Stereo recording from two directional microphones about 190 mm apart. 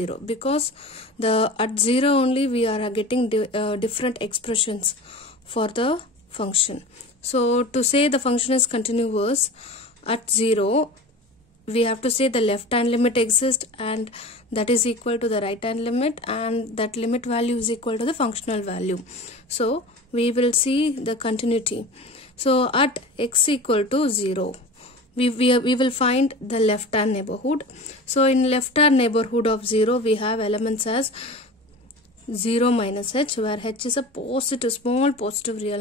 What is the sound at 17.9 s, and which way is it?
A woman's voice, 30° left (ahead or behind).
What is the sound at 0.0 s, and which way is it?
A woman's voice, 30° left (ahead or behind).